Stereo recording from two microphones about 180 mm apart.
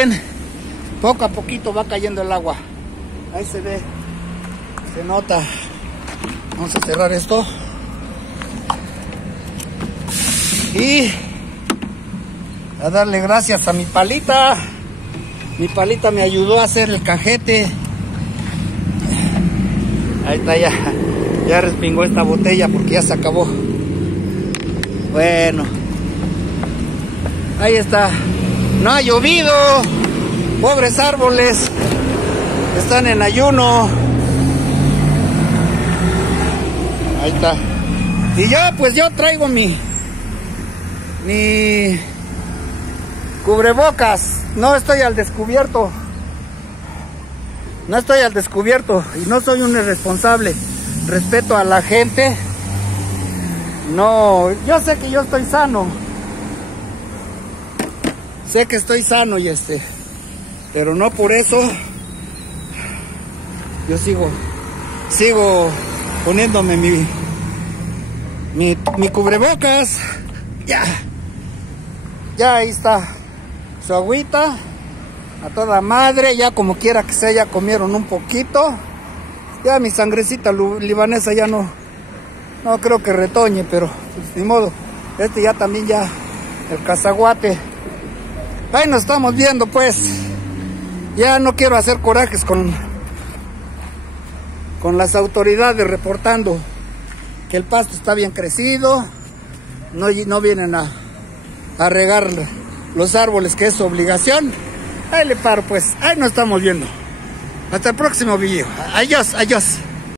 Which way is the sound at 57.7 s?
45° left (ahead or behind).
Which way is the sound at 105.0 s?
15° right (ahead or behind).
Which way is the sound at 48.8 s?
15° left (ahead or behind).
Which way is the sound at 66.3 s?
50° right (ahead or behind).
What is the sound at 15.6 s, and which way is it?
Speech, 30° right (ahead or behind).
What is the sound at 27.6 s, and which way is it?
Speech, 10° left (ahead or behind).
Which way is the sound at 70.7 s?
55° right (ahead or behind).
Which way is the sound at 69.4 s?
55° right (ahead or behind).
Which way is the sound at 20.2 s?
5° right (ahead or behind).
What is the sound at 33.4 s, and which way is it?
Speech, 15° right (ahead or behind).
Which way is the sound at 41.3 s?
70° right (ahead or behind).